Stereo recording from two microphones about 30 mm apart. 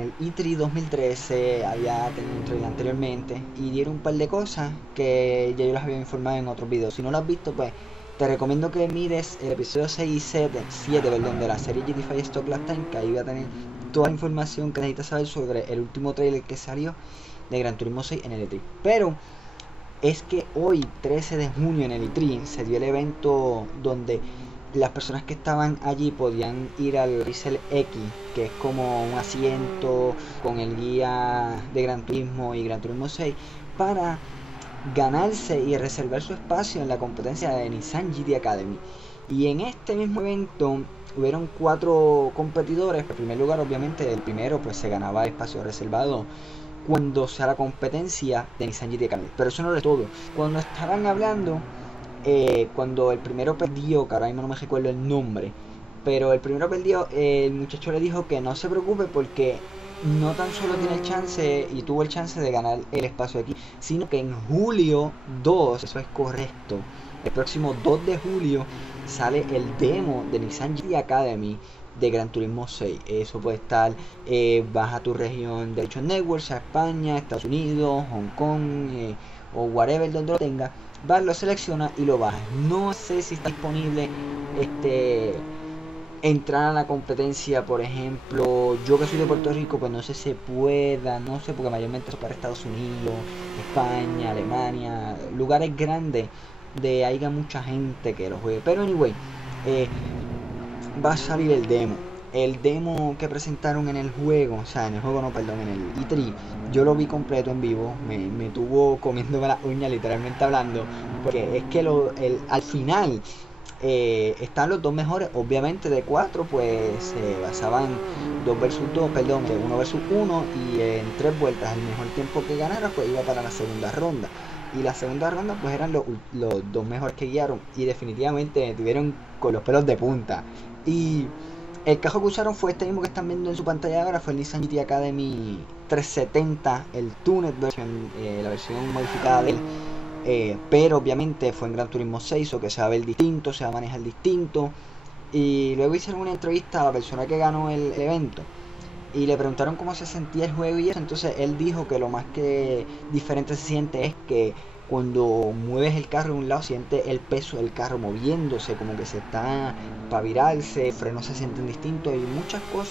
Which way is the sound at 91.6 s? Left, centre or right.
Centre.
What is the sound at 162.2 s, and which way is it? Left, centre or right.
Speech, centre.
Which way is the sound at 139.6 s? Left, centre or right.
Centre.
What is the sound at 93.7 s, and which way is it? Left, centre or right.
Speech, centre.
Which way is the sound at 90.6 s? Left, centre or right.
Centre.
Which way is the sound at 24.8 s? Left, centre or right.
Centre.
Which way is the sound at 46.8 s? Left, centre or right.
Centre.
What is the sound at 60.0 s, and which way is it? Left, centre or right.
Speech, centre.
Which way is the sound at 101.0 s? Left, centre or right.
Centre.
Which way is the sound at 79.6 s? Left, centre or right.
Centre.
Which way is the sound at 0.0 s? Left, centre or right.
Centre.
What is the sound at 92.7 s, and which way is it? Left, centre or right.
Speech, centre.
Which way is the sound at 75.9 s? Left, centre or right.
Centre.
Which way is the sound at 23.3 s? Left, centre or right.
Centre.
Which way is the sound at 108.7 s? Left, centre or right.
Centre.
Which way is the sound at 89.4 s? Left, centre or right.
Centre.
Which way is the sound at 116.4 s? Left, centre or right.
Centre.